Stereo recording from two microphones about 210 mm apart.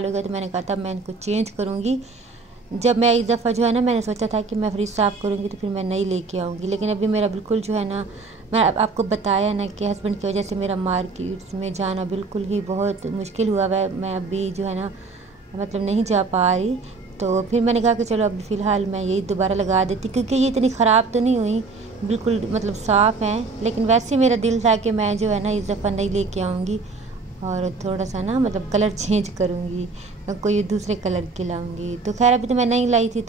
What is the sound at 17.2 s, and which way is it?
A woman's voice, 30° right (ahead or behind).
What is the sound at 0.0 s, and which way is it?
A woman's voice, 30° right (ahead or behind).